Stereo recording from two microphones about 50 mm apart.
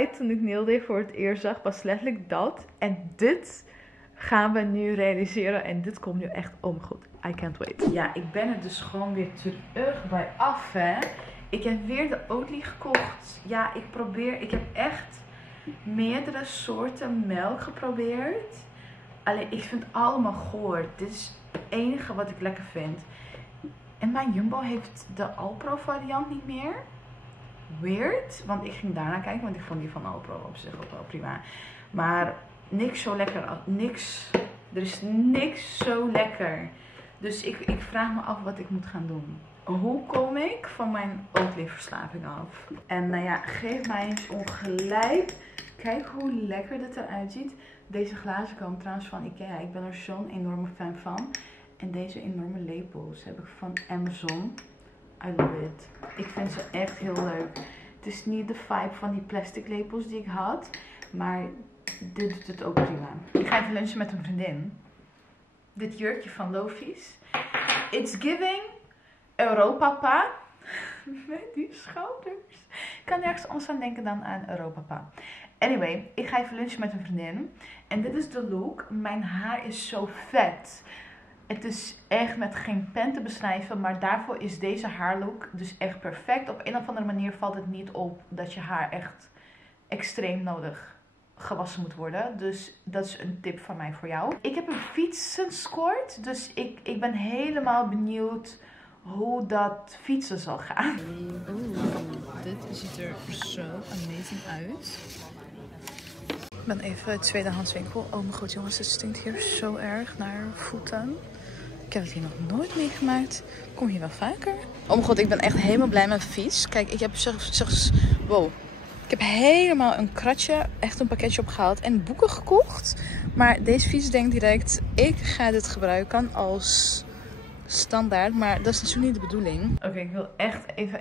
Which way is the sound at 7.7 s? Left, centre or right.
Centre.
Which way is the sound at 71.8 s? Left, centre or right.
Left.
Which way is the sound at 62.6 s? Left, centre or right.
Left.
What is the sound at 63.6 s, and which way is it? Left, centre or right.
Speech, centre.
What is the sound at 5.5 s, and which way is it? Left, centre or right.
Speech, centre.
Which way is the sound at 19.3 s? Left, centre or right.
Right.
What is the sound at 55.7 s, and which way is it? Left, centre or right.
Speech, left.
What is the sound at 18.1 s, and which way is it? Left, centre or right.
Speech, left.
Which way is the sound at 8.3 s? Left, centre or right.
Left.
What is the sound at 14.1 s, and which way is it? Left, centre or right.
Speech, centre.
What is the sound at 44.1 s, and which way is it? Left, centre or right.
Speech, left.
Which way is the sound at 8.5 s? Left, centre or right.
Left.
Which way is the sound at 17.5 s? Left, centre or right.
Left.